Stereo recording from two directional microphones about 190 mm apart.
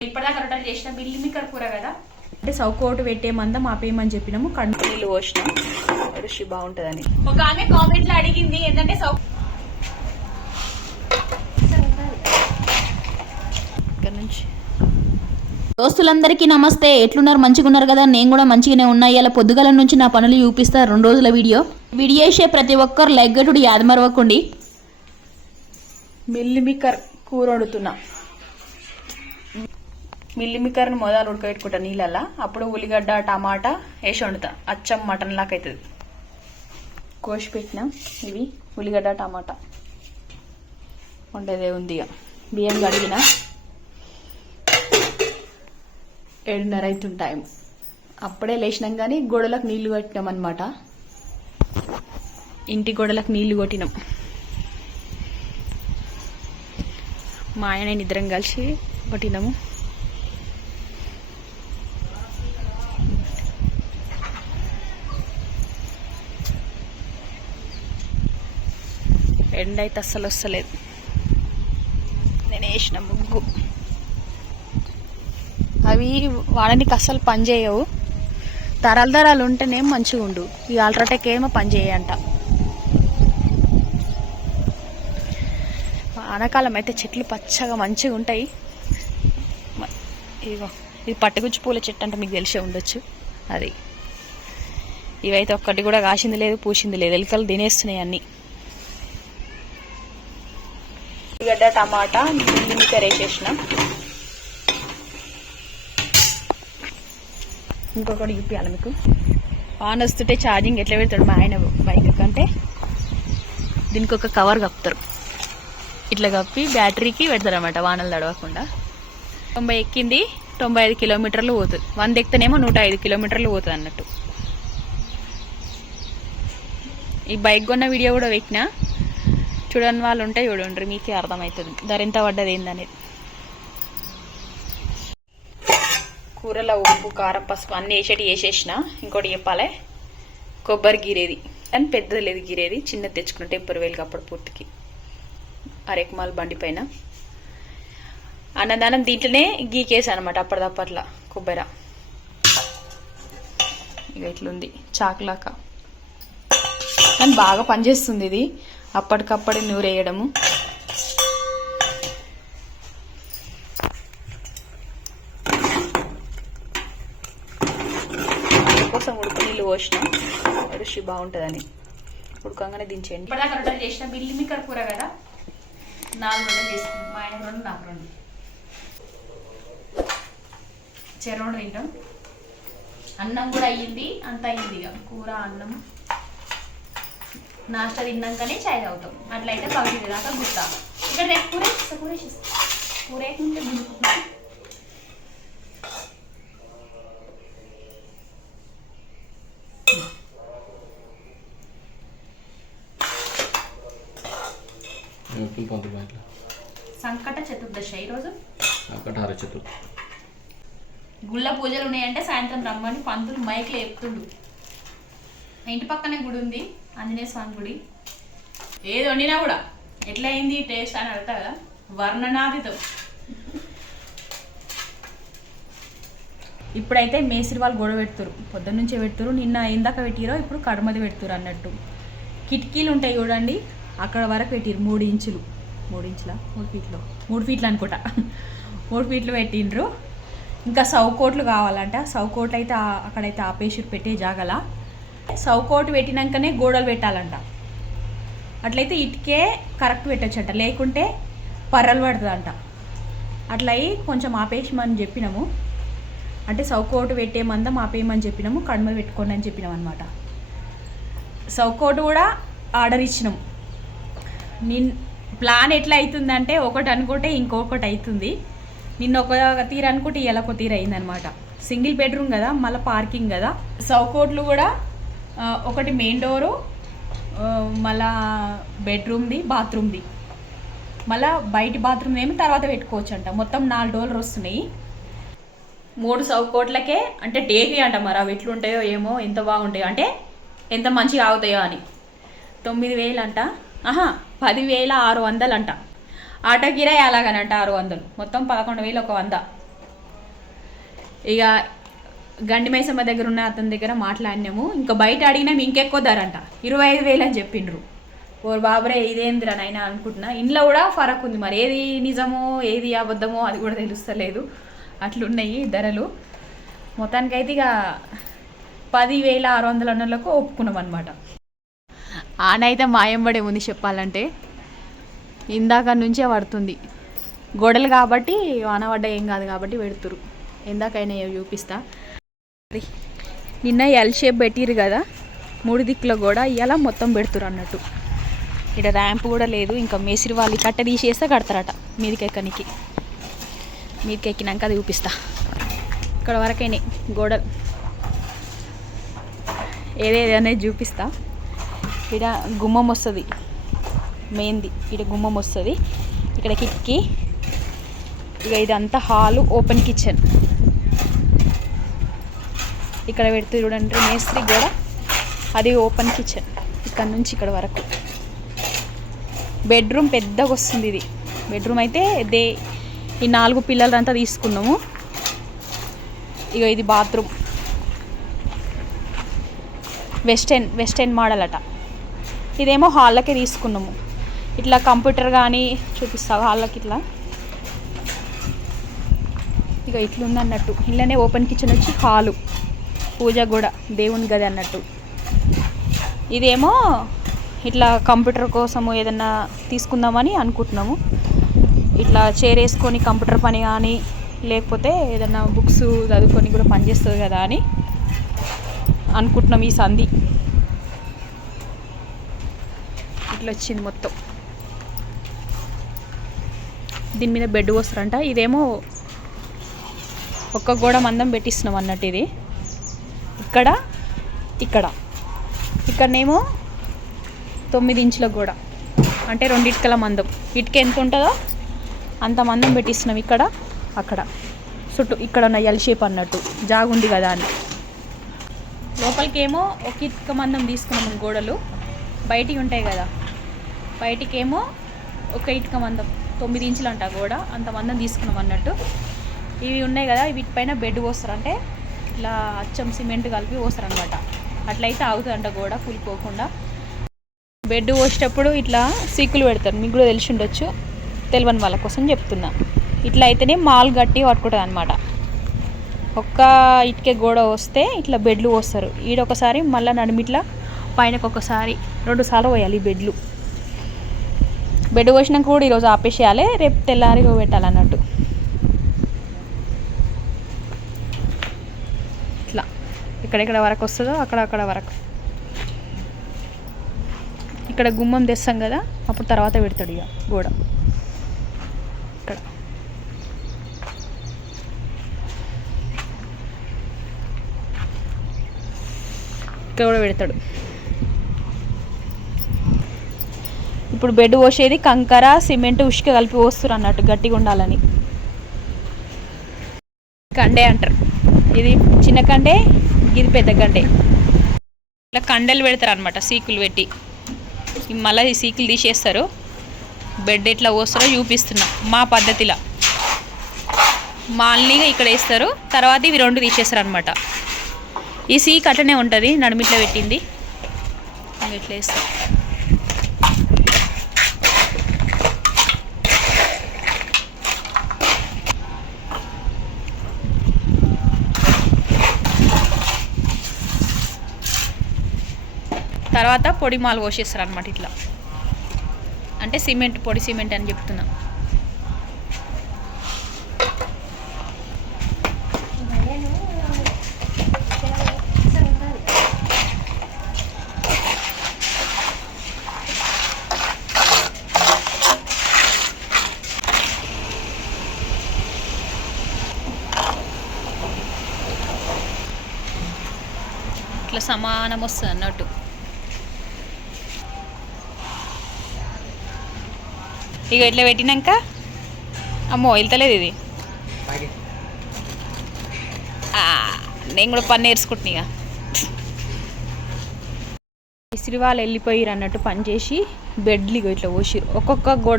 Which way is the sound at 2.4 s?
15° right (ahead or behind).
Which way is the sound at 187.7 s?
5° right (ahead or behind).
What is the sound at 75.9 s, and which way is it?
A woman's voice, centre (ahead or behind).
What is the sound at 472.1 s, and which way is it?
Speech, 10° right (ahead or behind).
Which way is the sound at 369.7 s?
10° left (ahead or behind).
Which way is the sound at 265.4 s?
5° right (ahead or behind).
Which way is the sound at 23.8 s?
30° right (ahead or behind).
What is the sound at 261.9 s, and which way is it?
A woman's voice, 10° right (ahead or behind).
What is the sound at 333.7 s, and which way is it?
Speech, 5° left (ahead or behind).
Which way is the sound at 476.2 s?
5° right (ahead or behind).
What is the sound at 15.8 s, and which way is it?
A woman's voice, 30° right (ahead or behind).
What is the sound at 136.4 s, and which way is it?
A woman's voice, centre (ahead or behind).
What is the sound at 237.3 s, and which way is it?
A woman's voice, 15° right (ahead or behind).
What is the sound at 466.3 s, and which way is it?
A woman's voice, centre (ahead or behind).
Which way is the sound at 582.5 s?
Centre (ahead or behind).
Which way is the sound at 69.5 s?
10° right (ahead or behind).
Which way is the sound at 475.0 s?
5° right (ahead or behind).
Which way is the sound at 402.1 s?
5° right (ahead or behind).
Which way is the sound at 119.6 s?
Centre (ahead or behind).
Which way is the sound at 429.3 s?
5° left (ahead or behind).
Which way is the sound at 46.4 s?
5° right (ahead or behind).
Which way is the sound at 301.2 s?
5° right (ahead or behind).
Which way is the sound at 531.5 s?
Centre (ahead or behind).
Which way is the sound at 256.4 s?
10° right (ahead or behind).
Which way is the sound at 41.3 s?
5° left (ahead or behind).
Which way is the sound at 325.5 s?
Centre (ahead or behind).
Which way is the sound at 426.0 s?
10° left (ahead or behind).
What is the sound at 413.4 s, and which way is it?
Speech, 5° left (ahead or behind).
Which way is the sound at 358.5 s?
5° right (ahead or behind).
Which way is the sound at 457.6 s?
Centre (ahead or behind).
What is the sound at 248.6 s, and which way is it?
A woman's voice, 10° right (ahead or behind).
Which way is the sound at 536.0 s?
55° right (ahead or behind).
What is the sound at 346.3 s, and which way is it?
Speech, centre (ahead or behind).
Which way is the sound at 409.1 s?
Centre (ahead or behind).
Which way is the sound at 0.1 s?
Centre (ahead or behind).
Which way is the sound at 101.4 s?
Centre (ahead or behind).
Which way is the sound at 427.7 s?
15° left (ahead or behind).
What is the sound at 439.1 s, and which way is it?
A woman's voice, 5° right (ahead or behind).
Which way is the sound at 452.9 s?
5° left (ahead or behind).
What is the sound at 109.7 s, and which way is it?
A woman's voice, centre (ahead or behind).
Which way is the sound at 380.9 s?
5° left (ahead or behind).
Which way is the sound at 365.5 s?
5° right (ahead or behind).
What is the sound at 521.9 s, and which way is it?
Speech, centre (ahead or behind).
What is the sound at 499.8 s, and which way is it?
A woman's voice, 5° left (ahead or behind).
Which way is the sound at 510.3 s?
Centre (ahead or behind).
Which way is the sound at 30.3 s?
Centre (ahead or behind).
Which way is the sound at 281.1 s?
5° right (ahead or behind).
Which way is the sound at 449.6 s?
10° left (ahead or behind).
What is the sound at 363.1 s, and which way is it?
Speech, 5° left (ahead or behind).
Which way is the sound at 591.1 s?
5° left (ahead or behind).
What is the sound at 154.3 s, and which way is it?
Speech, centre (ahead or behind).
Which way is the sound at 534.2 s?
60° right (ahead or behind).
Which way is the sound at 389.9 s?
5° left (ahead or behind).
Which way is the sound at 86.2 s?
Centre (ahead or behind).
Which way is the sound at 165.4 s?
10° right (ahead or behind).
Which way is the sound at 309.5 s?
10° right (ahead or behind).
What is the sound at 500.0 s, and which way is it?
Speech, 5° left (ahead or behind).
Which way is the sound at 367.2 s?
Centre (ahead or behind).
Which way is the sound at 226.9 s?
10° right (ahead or behind).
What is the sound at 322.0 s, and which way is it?
A woman's voice, centre (ahead or behind).